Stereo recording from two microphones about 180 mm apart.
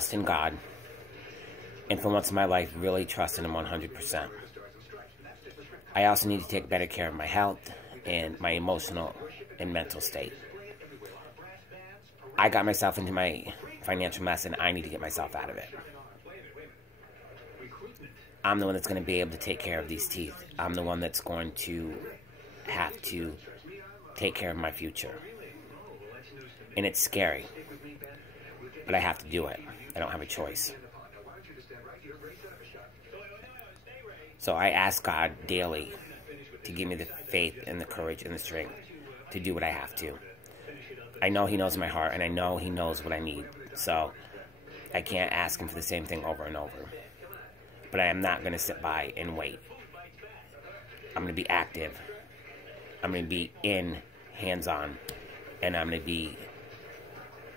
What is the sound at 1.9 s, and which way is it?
Speech, 15° right (ahead or behind).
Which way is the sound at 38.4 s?
15° right (ahead or behind).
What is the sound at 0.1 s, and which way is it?
Speech, 15° right (ahead or behind).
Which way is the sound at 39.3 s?
15° right (ahead or behind).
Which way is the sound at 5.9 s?
15° right (ahead or behind).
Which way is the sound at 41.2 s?
15° right (ahead or behind).